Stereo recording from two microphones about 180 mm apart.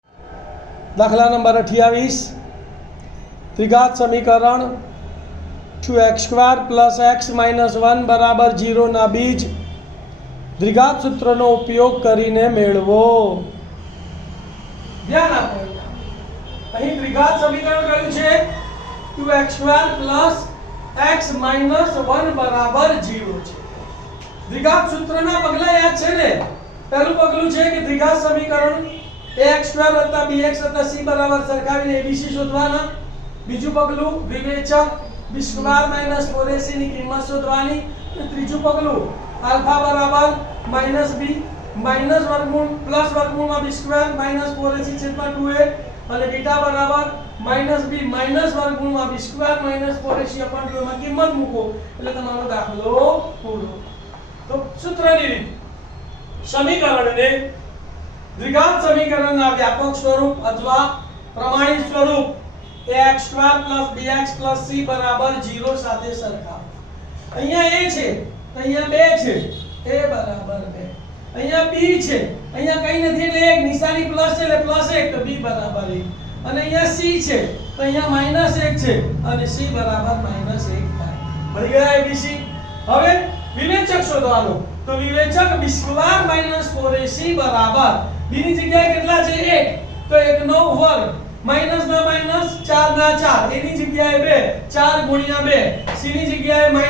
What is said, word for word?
દાખલા નંબર અઠ્યાવીસ, ત્રિઘાત સમીકરણ two x square plus x minus one બરાબર જીરોના બીજ દ્વિઘાત સૂત્રનો ઉપયોગ કરીને મેળવો. ધ્યાન આપો, અહીં દ્વિઘાત સમીકરણ કયું છે? Two x square plus x minus one બરાબર જીરો છે. દ્વિઘાત સૂત્રના પગલા યાદ છે ને? પહેલું પગલું છે કે દ્વિઘાત સમીકરણ ax સ્ક્વેર વત્તા bx વત્તા c બરાબર સરખાવીને abc શોધવાના. બીજું પગલું વિવેચક b square minus four a c ની કિંમત શોધવાની. ત્રીજું પગલું આલ્ફા બરાબર માઈનસ b માઈનસ વર્ગમૂળ પ્લસ વર્ગમૂળમાં b square minus four a c છેદમાં ટુ a અને બીટા બરાબર માઈનસ b માઈનસ વર્ગમૂળમાં b square minus four a c અપન two a માં કિંમત મૂકો એટલે તમારો દાખલો પૂરો. તો સૂત્રની રીત, સમીકરણને દ્વિઘાત સમીકરણના વ્યાપક સ્વરૂપ અથવા પ્રમાણિત સ્વરૂપ ax square plus bx plus c બરાબર જીરો સાથે સરખાવો. અહીંયા a છે, અહીંયા બે છે, a બરાબર બે. અહીંયા b છે, અહીંયા કઈ નથી એટલે એક, નિશાની પ્લસ છે એટલે પ્લસ એક તો b બરાબર એક. અને અહીંયા c છે તો અહીંયા માઈનસ એક છે અને c બરાબર માઈનસ એક થાય. મળી ગયા abc. હવે વિવેચક શોધવાનો, તો વિવેચક b square minus four a c બરાબર b ની જગ્યાએ કેટલા છે? એક, તો એક નો વર્ગ માઈનસ ના માઈનસ ચાર ના ચાર, a ની જગ્યાએ બે, ચાર ગુણ્યા બે, c ની જગ્યાએ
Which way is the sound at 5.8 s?
20° left (ahead or behind).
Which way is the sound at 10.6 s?
25° left (ahead or behind).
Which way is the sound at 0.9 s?
20° left (ahead or behind).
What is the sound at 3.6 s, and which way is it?
A man's voice, 25° left (ahead or behind).